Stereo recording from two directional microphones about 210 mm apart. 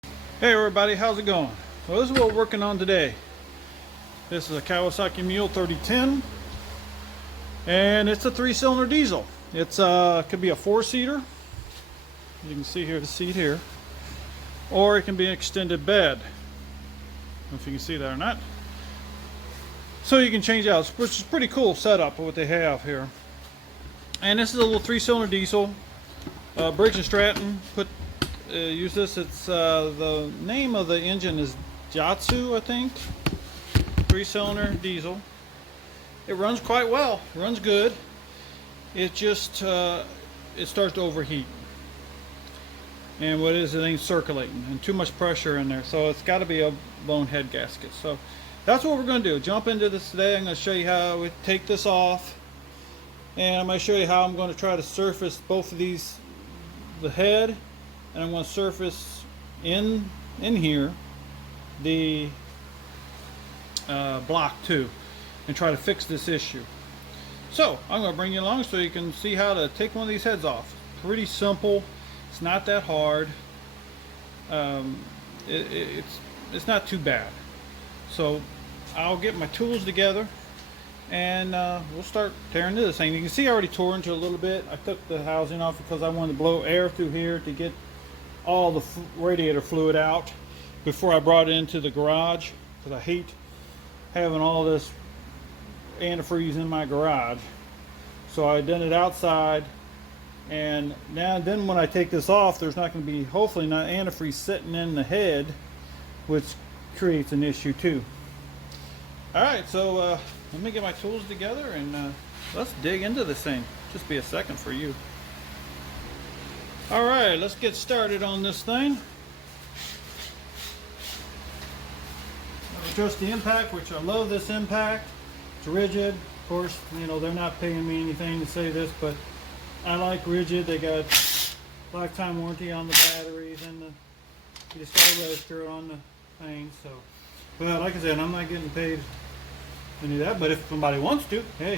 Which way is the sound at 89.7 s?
35° right (ahead or behind).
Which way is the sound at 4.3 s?
Centre (ahead or behind).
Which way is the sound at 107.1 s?
55° right (ahead or behind).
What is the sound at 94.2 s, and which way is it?
Speech, 15° right (ahead or behind).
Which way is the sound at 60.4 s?
35° right (ahead or behind).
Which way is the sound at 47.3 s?
20° right (ahead or behind).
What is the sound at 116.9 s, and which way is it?
Speech, 20° right (ahead or behind).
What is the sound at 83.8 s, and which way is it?
Speech, 35° right (ahead or behind).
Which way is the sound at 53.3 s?
40° right (ahead or behind).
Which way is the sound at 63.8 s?
25° right (ahead or behind).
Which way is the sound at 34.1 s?
5° right (ahead or behind).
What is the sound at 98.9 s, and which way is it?
A man's voice, 15° right (ahead or behind).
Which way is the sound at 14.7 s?
10° right (ahead or behind).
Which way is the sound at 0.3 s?
Centre (ahead or behind).